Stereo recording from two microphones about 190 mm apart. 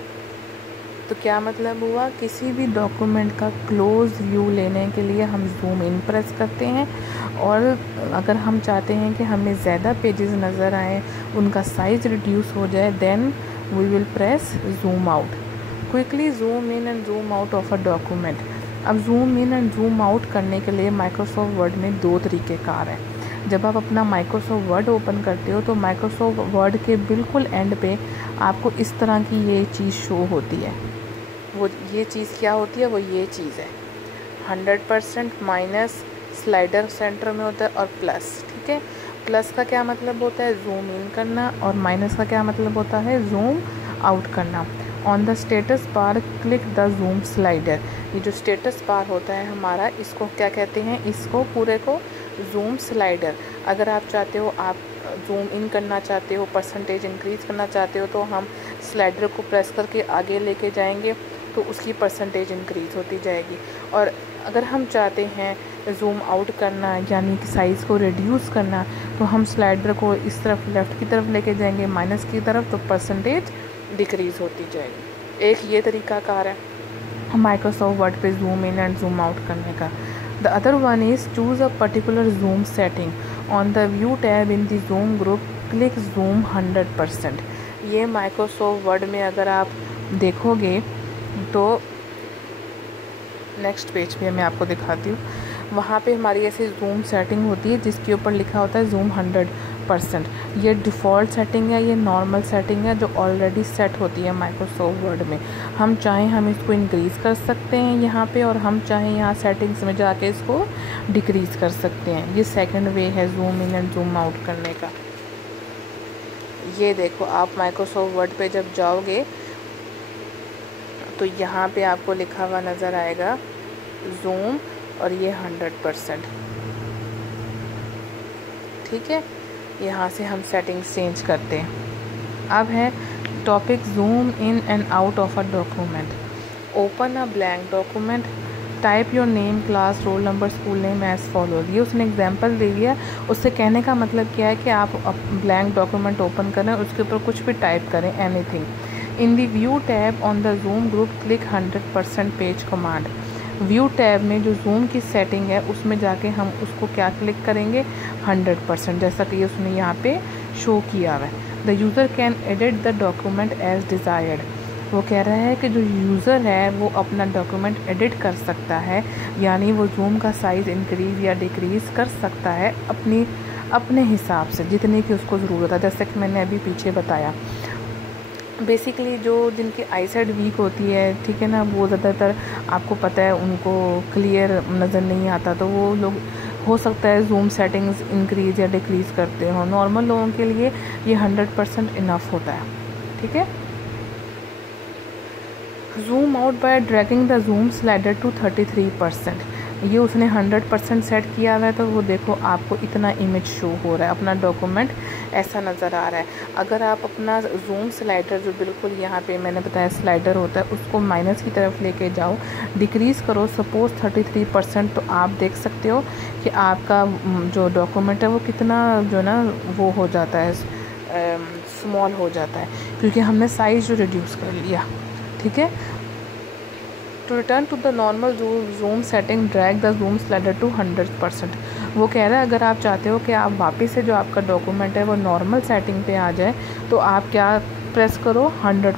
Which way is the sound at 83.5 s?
15° left (ahead or behind).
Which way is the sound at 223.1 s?
15° left (ahead or behind).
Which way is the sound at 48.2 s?
15° left (ahead or behind).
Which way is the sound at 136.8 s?
10° left (ahead or behind).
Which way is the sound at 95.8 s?
20° left (ahead or behind).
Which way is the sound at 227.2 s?
15° left (ahead or behind).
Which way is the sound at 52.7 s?
15° left (ahead or behind).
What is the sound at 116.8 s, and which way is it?
Speech, 15° left (ahead or behind).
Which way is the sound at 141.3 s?
10° left (ahead or behind).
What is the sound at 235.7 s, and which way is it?
A woman's voice, 15° left (ahead or behind).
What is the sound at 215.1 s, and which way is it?
A woman's voice, 20° left (ahead or behind).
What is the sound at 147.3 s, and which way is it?
Speech, 10° left (ahead or behind).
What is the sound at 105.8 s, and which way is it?
Speech, 20° left (ahead or behind).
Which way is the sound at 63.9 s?
15° left (ahead or behind).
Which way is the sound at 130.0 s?
10° left (ahead or behind).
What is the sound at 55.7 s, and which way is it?
Speech, 15° left (ahead or behind).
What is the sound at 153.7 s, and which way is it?
Speech, 10° left (ahead or behind).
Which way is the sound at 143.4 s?
10° left (ahead or behind).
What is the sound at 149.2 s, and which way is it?
Speech, 10° left (ahead or behind).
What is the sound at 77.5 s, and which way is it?
Speech, 10° left (ahead or behind).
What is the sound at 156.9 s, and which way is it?
Speech, 10° left (ahead or behind).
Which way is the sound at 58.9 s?
20° left (ahead or behind).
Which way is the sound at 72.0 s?
15° left (ahead or behind).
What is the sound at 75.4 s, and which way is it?
Speech, 20° left (ahead or behind).